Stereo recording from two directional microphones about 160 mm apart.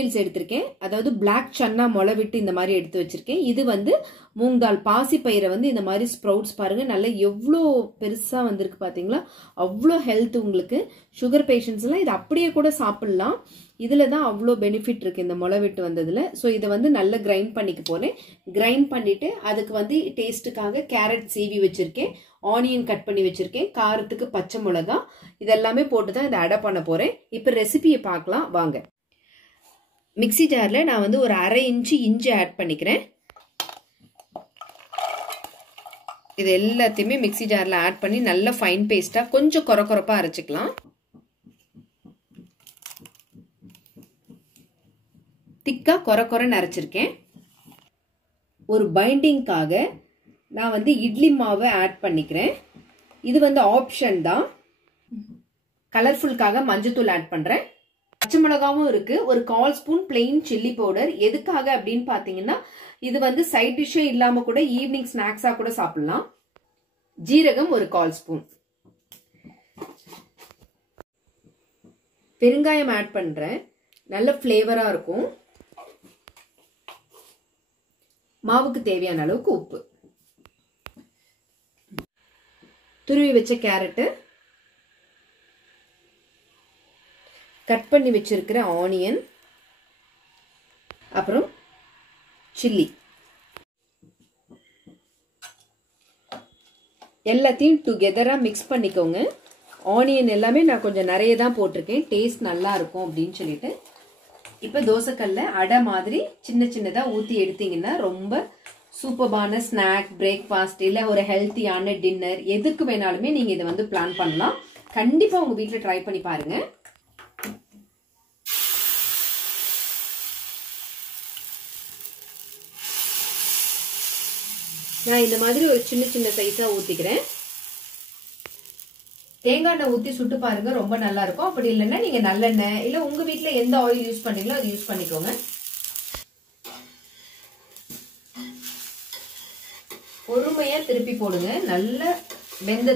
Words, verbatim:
எடுத்திருக்கேன். அதாவது பிளாக் சன்னா முளை விட்டு இந்த மாதிரி எடுத்து வச்சிருக்கேன். இது வந்து மூங் தால் பாசி பயிரை வந்து இந்த மாதிரி ஸ்ப்ரவுட்ஸ் பாருங்க, நல்லா எவ்வளோ பெருசா வந்திருக்கு பாத்தீங்களா? அவ்வளோ ஹெல்த் உங்களுக்கு. சுகர் பேஷண்ட்ஸ் எல்லாம் இது அப்படியே கூட சாப்பிடலாம். இதுல தான் அவ்வளோ பெனிஃபிட் இருக்கு இந்த முளை விட்டு வந்ததுல. ஸோ இதை வந்து நல்லா கிரைண்ட் பண்ணிக்க போறேன். கிரைண்ட் பண்ணிட்டு அதுக்கு வந்து டேஸ்ட்டுக்காக கேரட் சீவி வச்சிருக்கேன், ஆனியன் கட் பண்ணி வச்சிருக்கேன், காரத்துக்கு பச்சை மிளகா, இதெல்லாமே போட்டு தான் இதை அடை பண்ண போறேன். இப்போ ரெசிபியை பார்க்கலாம் வாங்க. மிக்சி ஜார்ல நான் வந்து ஒரு அரை இன்ச்சு இஞ்சி ஆட் பண்ணிக்கிறேன். இது எல்லாத்தையுமே மிக்சி ஜார்ல ஆட் பண்ணி நல்லா ஃபைன் பேஸ்டா கொஞ்சம் கொர கொரப்பா அரைச்சிக்கலாம். திக்கா கொர கொரன்னு அரைச்சிருக்கேன். ஒரு பைண்டிங்காக நான் வந்து இட்லி மாவை ஆட் பண்ணிக்கிறேன். இது வந்து ஆப்ஷன் தான். கலர்ஃபுல்காக மஞ்சத்தூள் ஆட் பண்றேன். பச்சை மிளகாவும் இருக்கு. ஒரு கால் ஸ்பூன் பிளெயின் சில்லி பவுடர். எதுக்காக அப்படின்னு பாத்தீங்கன்னா இது வந்து சைட் டிஷ்ஷே இல்லாம கூட ஈவினிங் ஸ்நாக்ஸா கூட சாப்பிடலாம். ஜீரகம் ஒரு கால் ஸ்பூன். பெருங்காயம் ஆட் பண்றேன், நல்ல பிளேவரா இருக்கும். மாவுக்கு தேவையான அளவுக்கு உப்பு. துருவி வச்ச கேரட்டு, கட் பண்ணி வச்சிருக்கிற ஆனியன், அப்புறம் சில்லி, எல்லாத்தையும் டுகெதரா மிக்ஸ் பண்ணிக்கோங்க. ஆனியன் எல்லாமே நான் கொஞ்சம் நிறைய தான் போட்டிருக்கேன், டேஸ்ட் நல்லா இருக்கும் அப்படின்னு சொல்லிட்டு. இப்ப தோசைக்கல்ல அடை மாதிரி சின்ன சின்னதா ஊத்தி எடுத்தீங்கன்னா ரொம்ப சூப்பர்பான ஸ்நாக், பிரேக்ஃபாஸ்ட் இல்ல ஒரு ஹெல்த்தியான டின்னர் எதுக்கு வேணாலுமே நீங்க இதை வந்து பிளான் பண்ணலாம். கண்டிப்பா உங்க வீட்டுல ட்ரை பண்ணி பாருங்க. நான் இந்த மாதிரி ஒரு சின்ன சின்ன சைஸா ஊத்திக்கிறேன். தேங்காய் எண்ணெய் ஊத்தி சுட்டு பாருங்க, ரொம்ப நல்லா இருக்கும். அப்படி இல்லைன்னா நீங்க நல்லெண்ணெய் இல்ல உங்க வீட்டுல எந்த ஆயில் யூஸ் பண்றீங்களோ அது யூஸ் பண்ணிக்கோங்க. பொறுமையா திருப்பி போடுங்க. நல்ல வெந்த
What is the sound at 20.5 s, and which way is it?
A woman's voice, 45° right (ahead or behind).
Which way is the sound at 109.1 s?
20° right (ahead or behind).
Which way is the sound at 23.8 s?
40° right (ahead or behind).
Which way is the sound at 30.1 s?
55° left (ahead or behind).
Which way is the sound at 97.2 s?
40° right (ahead or behind).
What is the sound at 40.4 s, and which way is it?
Speech, 55° left (ahead or behind).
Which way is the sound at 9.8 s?
35° right (ahead or behind).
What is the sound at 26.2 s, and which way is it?
A woman's voice, 40° right (ahead or behind).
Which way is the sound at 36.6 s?
50° left (ahead or behind).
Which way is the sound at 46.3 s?
50° left (ahead or behind).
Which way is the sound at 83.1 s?
30° right (ahead or behind).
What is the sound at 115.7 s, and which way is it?
A woman's voice, 20° right (ahead or behind).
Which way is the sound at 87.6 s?
45° right (ahead or behind).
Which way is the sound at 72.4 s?
50° right (ahead or behind).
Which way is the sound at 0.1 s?
35° right (ahead or behind).